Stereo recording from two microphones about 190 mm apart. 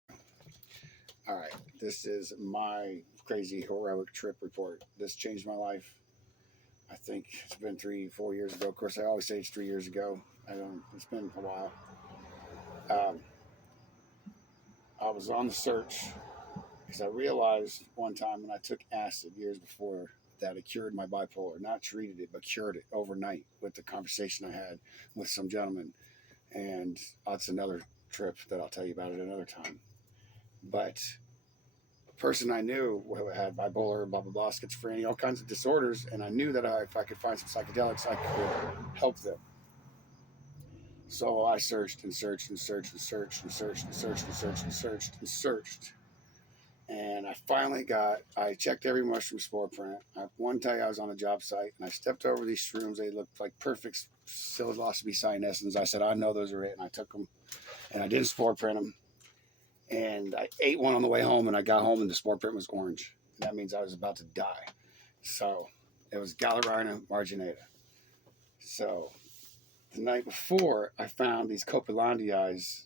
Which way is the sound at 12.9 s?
40° right (ahead or behind).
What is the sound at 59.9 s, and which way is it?
Speech, 40° right (ahead or behind).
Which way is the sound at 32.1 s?
50° right (ahead or behind).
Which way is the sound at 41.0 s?
45° right (ahead or behind).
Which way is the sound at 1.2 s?
30° right (ahead or behind).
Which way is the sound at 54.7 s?
45° right (ahead or behind).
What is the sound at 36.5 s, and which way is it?
Speech, 40° right (ahead or behind).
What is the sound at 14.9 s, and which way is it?
Speech, 40° right (ahead or behind).